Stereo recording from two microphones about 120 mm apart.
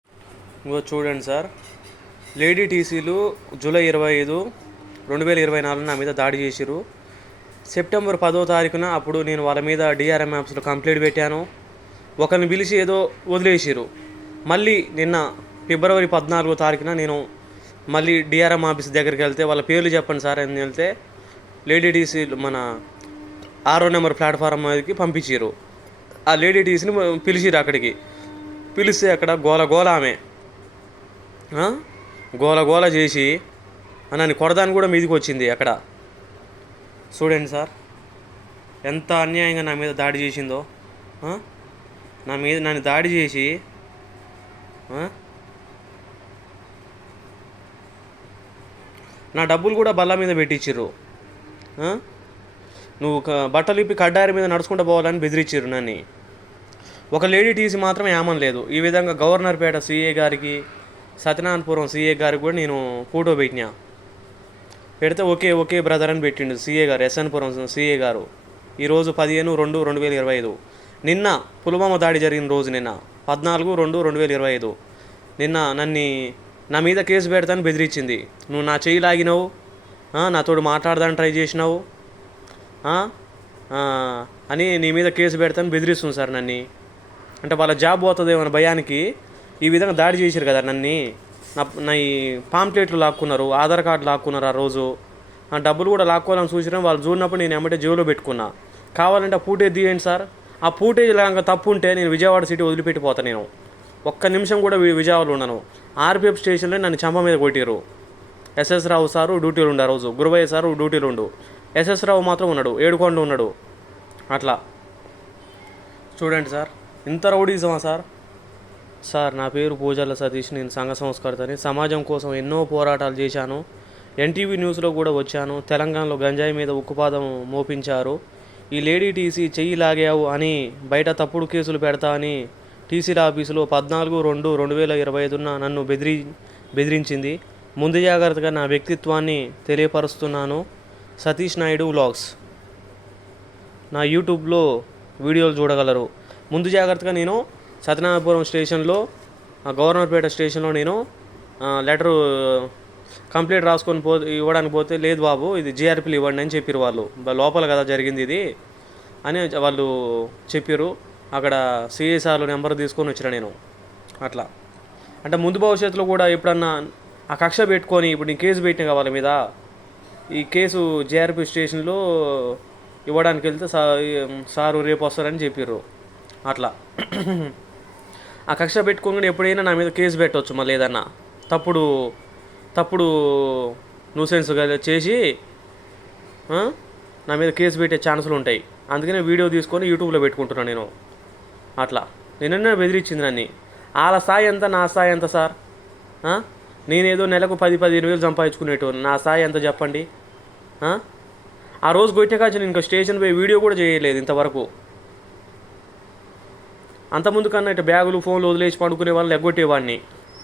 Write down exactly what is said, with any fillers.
ఇంకో చూడండి sir, lady టీసీలు July ఇరవై ఐదు రెండు వేల ఇరవై నాలుగు నా మీద దాడి చేసిరు. సెప్టెంబర్ పదో తారీఖున అప్పుడు నేను వాళ్ళ మీద డిఆర్ఎం యాప్స్లో కంప్లైంట్ పెట్టాను. ఒకరిని పిలిచి ఏదో వదిలేసిరు. మళ్ళీ నిన్న ఫిబ్రవరి పద్నాలుగో తారీఖున నేను మళ్ళీ డిఆర్ఎం ఆఫీస్ దగ్గరికి వెళ్తే వాళ్ళ పేర్లు చెప్పండి సార్ అని వెళ్తే లేడీ టీసీలు మన ఆరో నెంబర్ ప్లాట్ఫారం మీదకి పంపించారు. ఆ లేడీ టీసీని పిలిచిరు. అక్కడికి పిలిస్తే అక్కడ గోల గోల ఆమె గోల గోల చేసి నన్ను కొడదానికి కూడా మీదికి వచ్చింది. అక్కడ చూడండి సార్, ఎంత అన్యాయంగా నా మీద దాడి చేసిందో. నా మీద నన్ను దాడి చేసి నా డబ్బులు కూడా బల్ల మీద పెట్టించిర్రు. నువ్వు బట్టలు ఇప్పి కడ్డారి మీద నడుచుకుంటూ పోవాలని బెదిరించారు నన్ను. ఒక లేడీ టీసీ మాత్రం ఏమనలేదు. ఈ విధంగా గవర్నర్పేట సీఏ గారికి, సత్యనారాయణపురం సీఏ గారికి కూడా నేను ఫోటో పెట్టినా. పెడితే ఓకే ఓకే బ్రదర్ అని పెట్టిండు సీఏ గారు, ఎస్ఎన్పురం సీఏ గారు. ఈరోజు పదిహేను రెండు రెండు వేల ఇరవై ఐదు నిన్న పుల్వామా దాడి జరిగిన రోజు, నిన్న పద్నాలుగు రెండు రెండు వేల ఇరవై ఐదు నిన్న నన్ను నా మీద కేసు పెడతాను బెదిరించింది. నువ్వు నా చెయ్యి లాగినావు, నాతోడు మాట్లాడదాన్ని ట్రై చేసినావు అని నీ మీద కేసు పెడతాను బెదిరిస్తుంది సార్ నన్ను. అంటే వాళ్ళ జాబ్ పోతుందేమో భయానికి ఈ విధంగా దాడి చేశారు కదా నన్ను. నా నా ఈ పాంప్లెట్లు లాక్కున్నారు, ఆధార్ కార్డు లాక్కున్నారు. ఆ రోజు ఆ డబ్బులు కూడా లాక్కోవాలని చూసినా వాళ్ళు చూడినప్పుడు నేను ఏమంటే జేబులో పెట్టుకున్నా. కావాలంటే ఆ ఫూటేజ్ తీయండి సార్. ఆ ఫూటేజ్ లాగా తప్పు ఉంటే నేను విజయవాడ సిటీ వదిలిపెట్టిపోతాను. నేను ఒక్క నిమిషం కూడా విజయవాడలో ఉన్నాను. ఆర్పిఎఫ్ స్టేషన్లో నన్ను చంప మీద కొట్టారు. ఎస్ఎస్ రావు సారు డ్యూటీలు ఉండు, ఆ రోజు గురువయ్య సారు డ్యూటీలు ఉండు, ఎస్ఎస్ రావు మాత్రం ఉన్నాడు, ఏడుకొండ ఉన్నాడు. అట్లా చూడండి సార్, ఇంత రౌడీజమా సార్. సార్ నా పేరు పూజాల సతీష్, నేను సంఘ సంస్కర్తని. సమాజం కోసం ఎన్నో పోరాటాలు చేశాను. ఎన్టీవీ న్యూస్లో కూడా వచ్చాను. తెలంగాణలో గంజాయి మీద ఉక్కుపాదం మోపించారు. ఈ లేడీ టీసీ చెయ్యి లాగావు అని బయట తప్పుడు కేసులు పెడతా అని టీసీల ఆఫీసులో పద్నాలుగు రెండు రెండు వేల ఇరవై ఐదున నన్ను బెదిరి బెదిరించింది. ముందు జాగ్రత్తగా నా వ్యక్తిత్వాన్ని తెలియపరుస్తున్నాను. సతీష్ నాయుడు వ్లాగ్స్ నా యూట్యూబ్లో వీడియోలు చూడగలరు. ముందు జాగ్రత్తగా నేను సత్యనారాయణపురం స్టేషన్లో, గవర్నర్పేట స్టేషన్లో నేను లెటరు కంప్లైంట్ రాసుకొని పో ఇవ్వడానికి పోతే, లేదు బాబు ఇది జీఆర్పీలు ఇవ్వండి అని చెప్పారు వాళ్ళు. లోపల కదా జరిగింది ఇది అని వాళ్ళు చెప్పారు. అక్కడ సిఎస్ఆర్లో నెంబర్ తీసుకొని వచ్చిన నేను. అట్లా అంటే ముందు భవిష్యత్తులో కూడా ఎప్పుడన్నా ఆ కక్ష పెట్టుకొని ఇప్పుడు నేను కేసు పెట్టిన వాళ్ళ మీద, ఈ కేసు జేఆర్పీ స్టేషన్లో ఇవ్వడానికి వెళ్తే సా సారు రేపు వస్తారని చెప్పారు. అట్లా ఆ కక్ష పెట్టుకొని ఎప్పుడైనా నా మీద కేసు పెట్టవచ్చు. మళ్ళీ ఏదన్నా తప్పుడు తప్పుడు న్యూసెన్స్ చేసి నా మీద కేసు పెట్టే ఛాన్సులు ఉంటాయి. అందుకనే వీడియో తీసుకొని యూట్యూబ్లో పెట్టుకుంటున్నాను నేను. అట్లా నిన్న బెదిరించింది నన్ను. వాళ్ళ స్థాయి ఎంత, నా స్థాయి ఎంత సార్? నేనేదో నెలకు పది పదిహేను వేలు సంపాదించుకునేటోని, నా స్థాయి ఎంత చెప్పండి? ఆ రోజు కొట్టినాక నేను ఇంకా స్టేషన్ పోయి వీడియో కూడా చేయలేదు ఇంతవరకు. అంతకుముందు కన్నా ఇట్లా బ్యాగులు ఫోన్లు వదిలేసి పడుకునే వాళ్ళని ఎగ్గొట్టేవాడిని.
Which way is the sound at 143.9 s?
5° left (ahead or behind).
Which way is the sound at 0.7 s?
5° left (ahead or behind).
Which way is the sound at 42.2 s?
Centre (ahead or behind).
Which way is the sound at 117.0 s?
15° left (ahead or behind).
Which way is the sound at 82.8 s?
5° left (ahead or behind).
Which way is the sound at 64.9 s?
Centre (ahead or behind).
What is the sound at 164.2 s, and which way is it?
Speech, centre (ahead or behind).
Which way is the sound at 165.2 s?
10° left (ahead or behind).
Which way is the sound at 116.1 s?
5° left (ahead or behind).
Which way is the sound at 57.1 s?
Centre (ahead or behind).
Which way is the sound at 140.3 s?
5° left (ahead or behind).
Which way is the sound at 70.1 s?
Centre (ahead or behind).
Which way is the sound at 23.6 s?
Centre (ahead or behind).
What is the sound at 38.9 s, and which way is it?
A man's voice, centre (ahead or behind).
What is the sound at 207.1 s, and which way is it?
Speech, 15° left (ahead or behind).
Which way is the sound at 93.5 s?
15° left (ahead or behind).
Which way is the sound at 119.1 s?
10° left (ahead or behind).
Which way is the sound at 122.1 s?
10° right (ahead or behind).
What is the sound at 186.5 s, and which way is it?
Speech, 5° left (ahead or behind).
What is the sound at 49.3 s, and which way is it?
A man's voice, 5° left (ahead or behind).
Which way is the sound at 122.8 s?
Centre (ahead or behind).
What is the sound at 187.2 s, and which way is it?
Speech, 10° left (ahead or behind).